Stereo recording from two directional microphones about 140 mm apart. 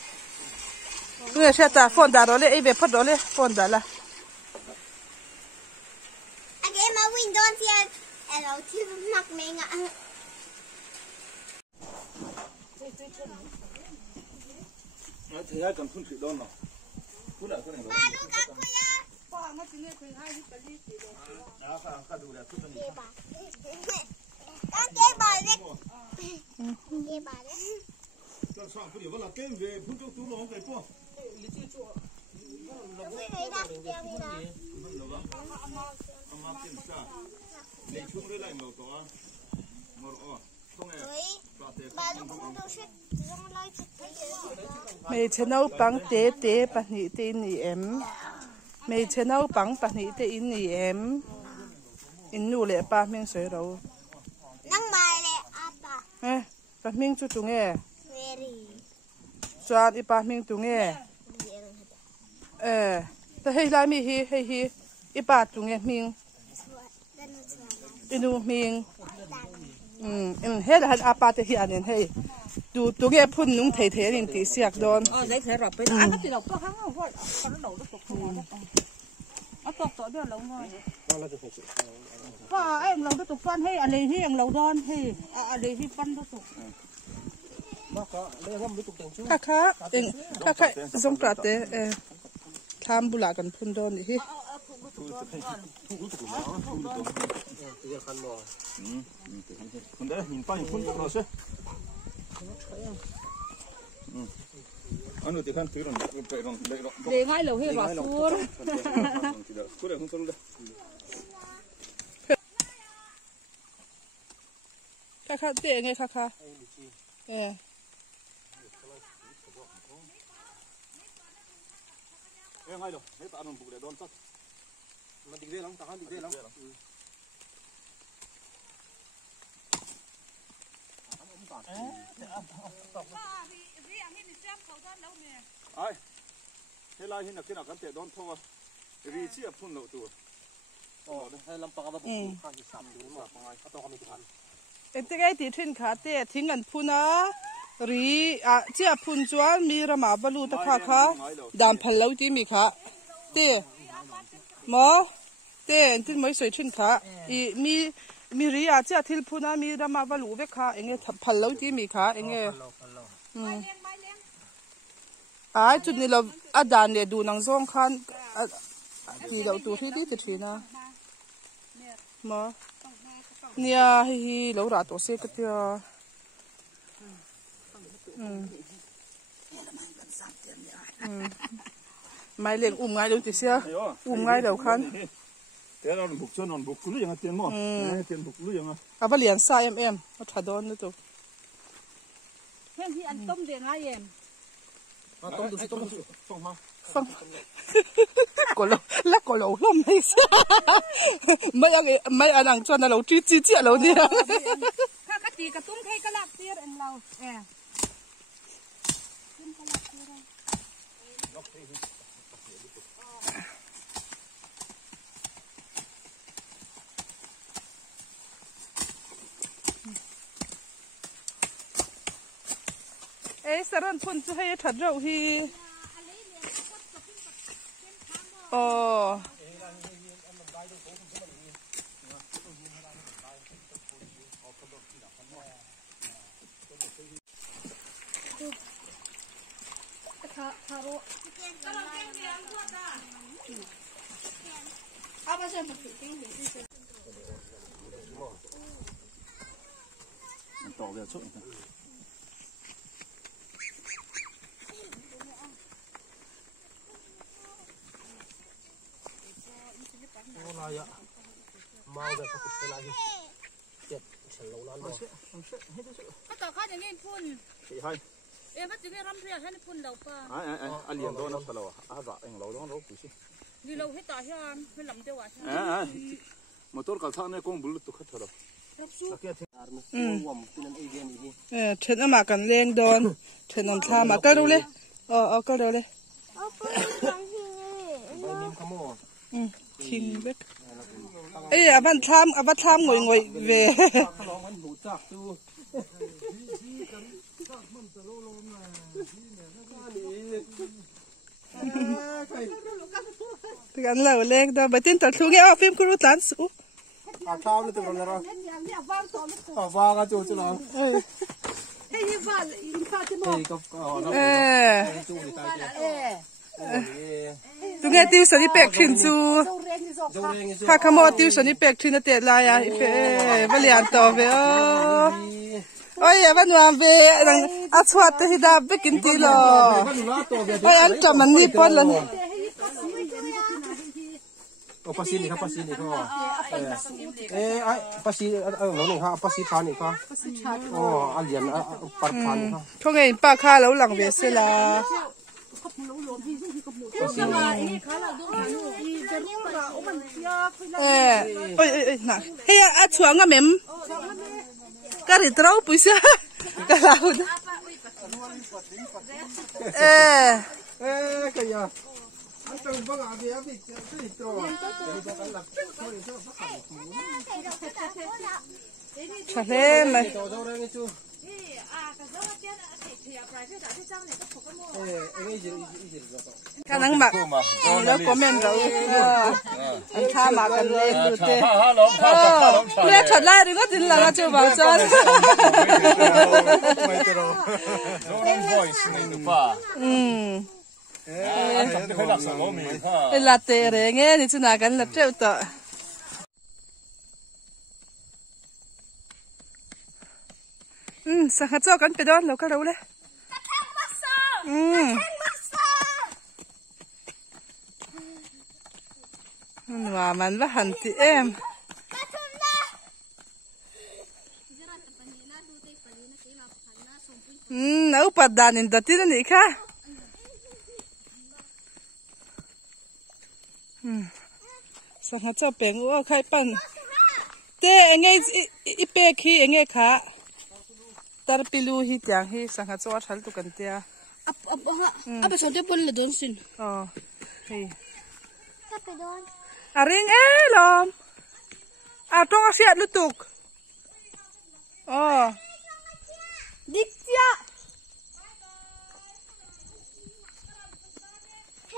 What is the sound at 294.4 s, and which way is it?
Snake, 40° left (ahead or behind).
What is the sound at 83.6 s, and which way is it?
Speech, 55° right (ahead or behind).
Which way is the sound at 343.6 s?
20° left (ahead or behind).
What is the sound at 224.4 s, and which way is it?
Speech, 50° left (ahead or behind).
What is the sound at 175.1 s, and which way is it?
Speech, 20° left (ahead or behind).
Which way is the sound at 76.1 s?
40° left (ahead or behind).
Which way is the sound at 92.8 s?
35° left (ahead or behind).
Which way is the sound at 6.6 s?
90° left.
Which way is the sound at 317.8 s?
15° left (ahead or behind).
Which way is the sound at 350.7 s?
40° left (ahead or behind).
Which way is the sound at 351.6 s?
75° left (ahead or behind).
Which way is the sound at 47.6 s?
10° left (ahead or behind).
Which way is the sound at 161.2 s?
30° left (ahead or behind).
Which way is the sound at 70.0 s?
5° left (ahead or behind).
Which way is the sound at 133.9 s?
50° left (ahead or behind).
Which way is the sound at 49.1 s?
Centre (ahead or behind).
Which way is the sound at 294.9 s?
20° left (ahead or behind).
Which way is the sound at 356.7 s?
30° left (ahead or behind).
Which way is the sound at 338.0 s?
5° left (ahead or behind).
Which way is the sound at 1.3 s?
5° left (ahead or behind).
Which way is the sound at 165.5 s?
15° left (ahead or behind).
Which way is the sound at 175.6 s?
10° left (ahead or behind).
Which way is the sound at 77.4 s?
45° right (ahead or behind).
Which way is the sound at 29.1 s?
90° right.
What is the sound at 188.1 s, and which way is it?
Speech, 60° left (ahead or behind).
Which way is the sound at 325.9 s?
25° left (ahead or behind).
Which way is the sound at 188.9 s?
25° left (ahead or behind).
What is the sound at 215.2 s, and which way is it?
Clip-clop, 10° left (ahead or behind).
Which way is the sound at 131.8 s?
20° left (ahead or behind).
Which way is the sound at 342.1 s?
10° left (ahead or behind).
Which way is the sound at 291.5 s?
40° left (ahead or behind).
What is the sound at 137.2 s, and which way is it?
Speech, 20° left (ahead or behind).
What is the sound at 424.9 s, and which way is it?
A child's voice, 40° left (ahead or behind).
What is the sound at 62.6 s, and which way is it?
Speech, 15° left (ahead or behind).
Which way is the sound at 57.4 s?
15° left (ahead or behind).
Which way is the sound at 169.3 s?
25° left (ahead or behind).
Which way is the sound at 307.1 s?
15° right (ahead or behind).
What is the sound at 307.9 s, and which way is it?
Speech, centre (ahead or behind).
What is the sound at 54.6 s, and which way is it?
Babbling, 20° left (ahead or behind).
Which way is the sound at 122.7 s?
25° left (ahead or behind).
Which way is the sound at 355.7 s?
35° left (ahead or behind).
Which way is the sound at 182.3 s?
20° left (ahead or behind).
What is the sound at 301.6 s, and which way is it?
Speech, 50° left (ahead or behind).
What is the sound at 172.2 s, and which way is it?
Speech, 45° left (ahead or behind).